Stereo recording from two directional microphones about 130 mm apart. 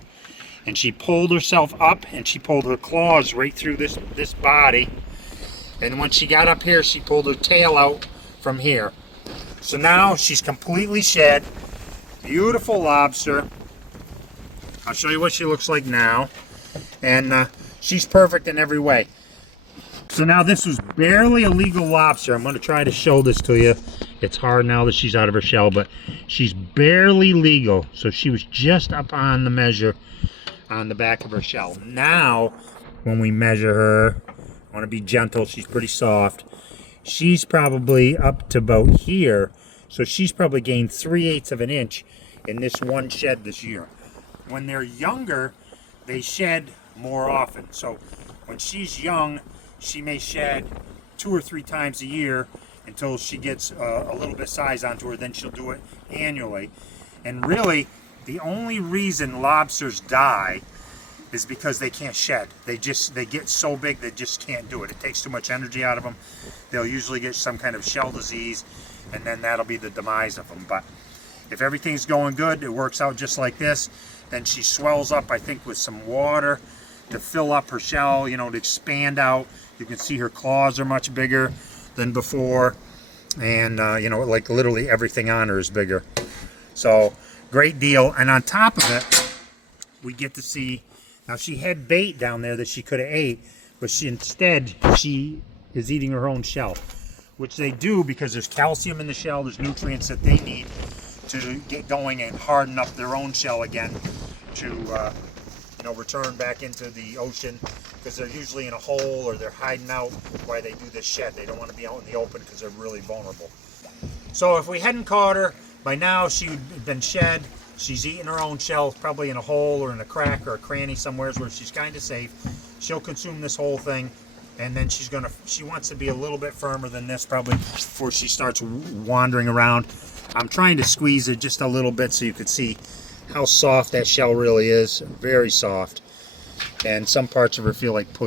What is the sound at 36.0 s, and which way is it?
Speech, 30° left (ahead or behind).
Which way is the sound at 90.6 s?
10° left (ahead or behind).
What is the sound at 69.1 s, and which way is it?
Speech, 10° left (ahead or behind).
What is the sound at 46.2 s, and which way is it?
Speech, 50° left (ahead or behind).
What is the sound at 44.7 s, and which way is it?
Speech, 50° left (ahead or behind).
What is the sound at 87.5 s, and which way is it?
Speech, 20° left (ahead or behind).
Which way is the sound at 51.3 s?
60° left (ahead or behind).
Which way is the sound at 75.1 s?
10° left (ahead or behind).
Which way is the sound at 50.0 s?
45° left (ahead or behind).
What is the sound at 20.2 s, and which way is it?
Speech, 35° left (ahead or behind).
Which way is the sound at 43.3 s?
35° left (ahead or behind).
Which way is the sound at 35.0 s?
25° left (ahead or behind).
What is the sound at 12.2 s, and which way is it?
Speech, 5° left (ahead or behind).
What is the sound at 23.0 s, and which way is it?
Speech, 45° left (ahead or behind).